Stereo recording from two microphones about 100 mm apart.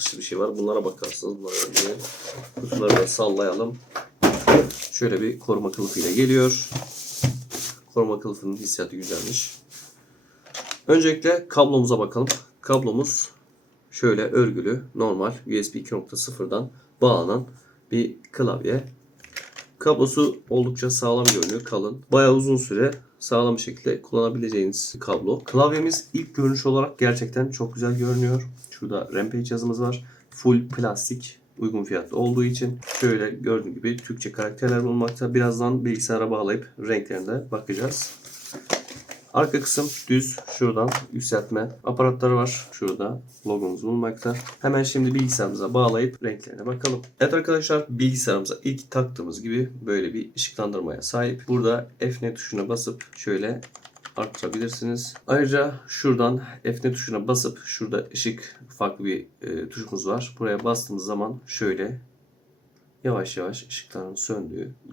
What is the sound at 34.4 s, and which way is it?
Speech, 25° left (ahead or behind).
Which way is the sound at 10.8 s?
30° left (ahead or behind).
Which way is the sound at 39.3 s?
15° left (ahead or behind).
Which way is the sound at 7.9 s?
25° left (ahead or behind).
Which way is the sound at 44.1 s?
40° left (ahead or behind).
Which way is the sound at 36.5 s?
30° left (ahead or behind).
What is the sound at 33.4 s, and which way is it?
Speech, 35° left (ahead or behind).